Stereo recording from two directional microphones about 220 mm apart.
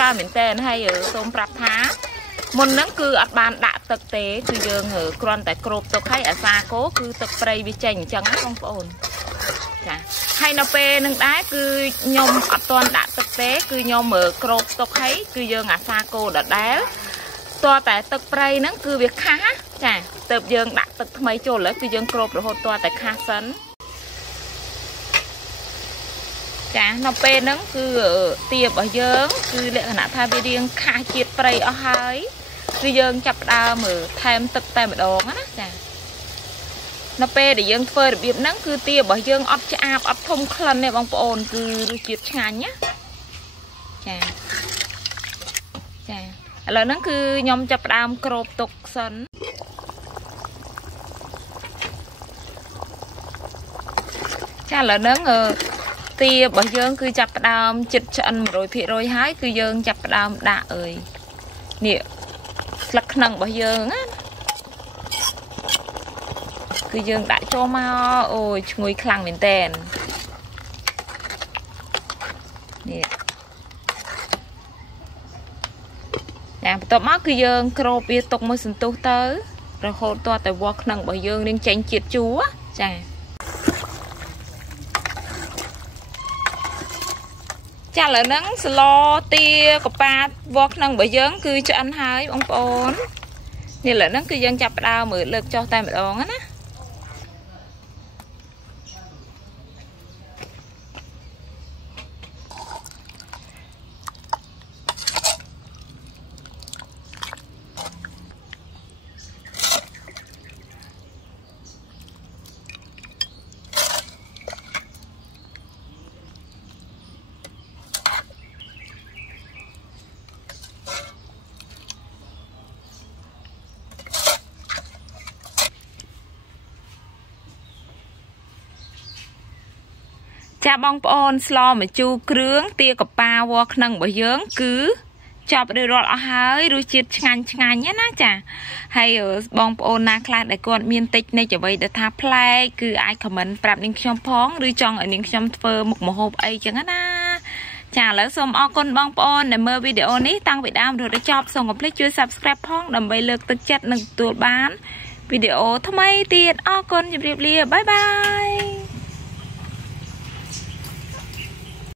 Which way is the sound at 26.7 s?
5° left (ahead or behind).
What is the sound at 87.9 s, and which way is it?
A woman's voice, centre (ahead or behind).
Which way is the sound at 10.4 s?
Centre (ahead or behind).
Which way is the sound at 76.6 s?
Centre (ahead or behind).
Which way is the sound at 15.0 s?
Centre (ahead or behind).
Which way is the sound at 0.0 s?
Centre (ahead or behind).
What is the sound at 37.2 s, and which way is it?
Speech, 5° left (ahead or behind).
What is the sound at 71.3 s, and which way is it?
Duck, 20° left (ahead or behind).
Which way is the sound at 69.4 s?
Centre (ahead or behind).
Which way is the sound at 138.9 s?
5° left (ahead or behind).